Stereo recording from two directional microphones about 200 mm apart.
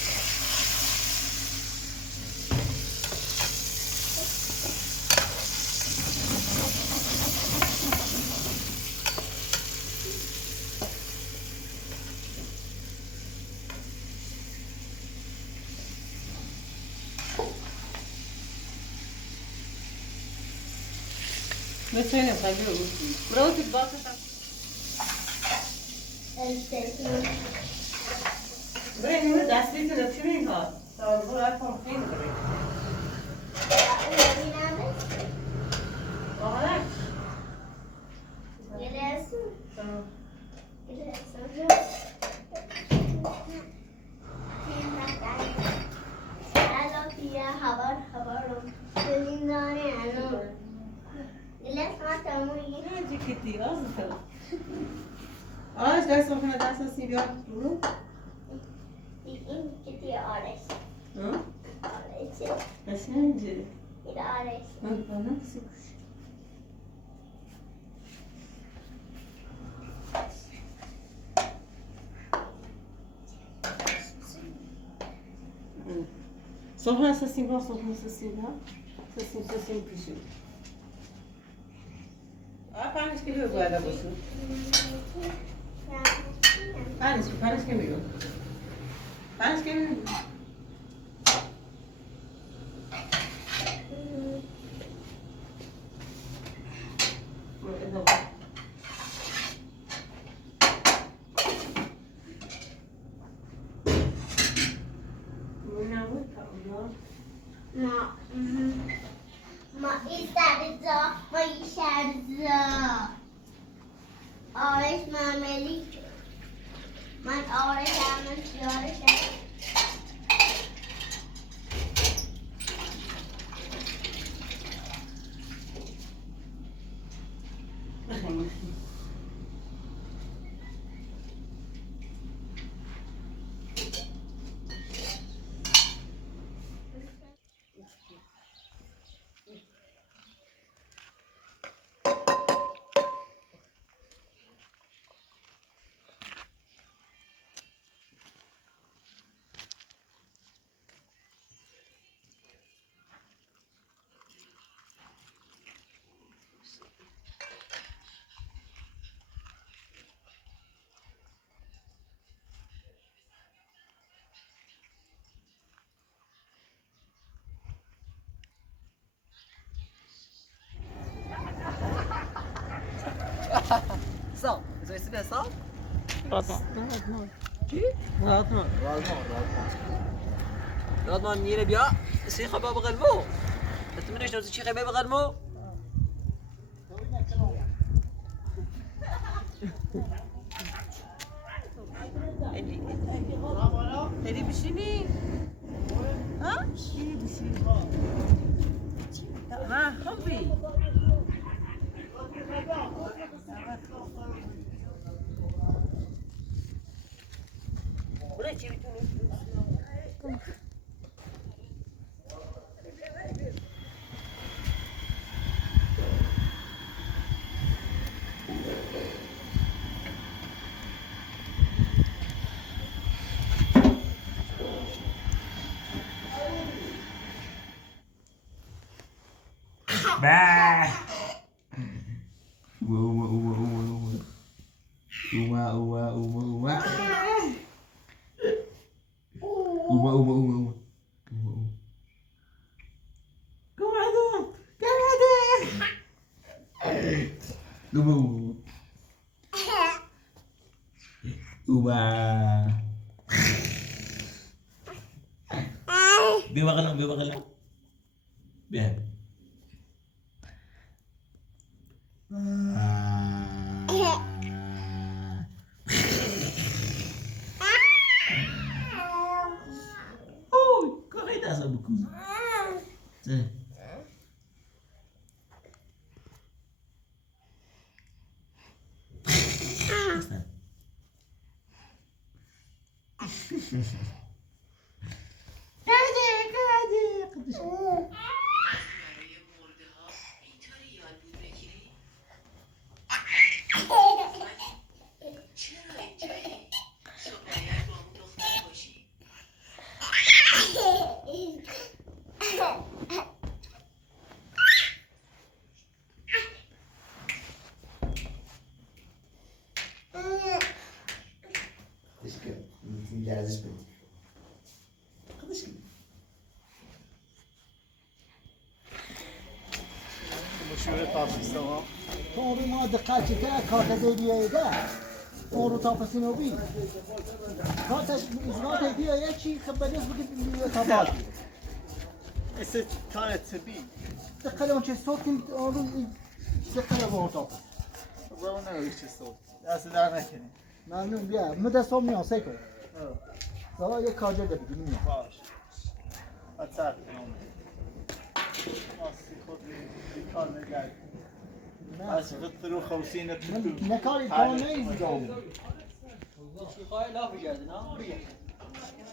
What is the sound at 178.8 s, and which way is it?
Speech, centre (ahead or behind).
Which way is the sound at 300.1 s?
Centre (ahead or behind).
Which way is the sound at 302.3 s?
5° left (ahead or behind).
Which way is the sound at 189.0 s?
5° left (ahead or behind).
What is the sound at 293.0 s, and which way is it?
Laughter, centre (ahead or behind).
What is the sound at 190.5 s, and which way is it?
Chicken, 5° right (ahead or behind).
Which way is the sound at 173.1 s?
5° left (ahead or behind).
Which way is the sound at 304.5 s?
Centre (ahead or behind).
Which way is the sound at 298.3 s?
10° left (ahead or behind).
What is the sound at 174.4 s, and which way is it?
Speech, 5° right (ahead or behind).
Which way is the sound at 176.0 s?
Centre (ahead or behind).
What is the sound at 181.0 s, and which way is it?
Speech, centre (ahead or behind).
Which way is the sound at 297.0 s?
Centre (ahead or behind).